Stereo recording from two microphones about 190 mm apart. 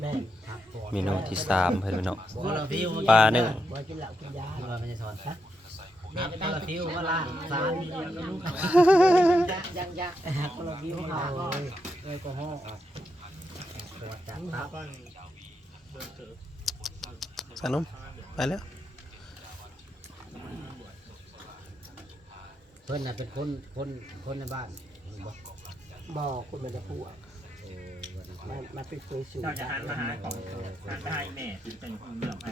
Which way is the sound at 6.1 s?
25° right (ahead or behind).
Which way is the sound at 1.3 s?
5° right (ahead or behind).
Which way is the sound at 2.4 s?
25° right (ahead or behind).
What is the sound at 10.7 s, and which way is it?
Speech, 25° right (ahead or behind).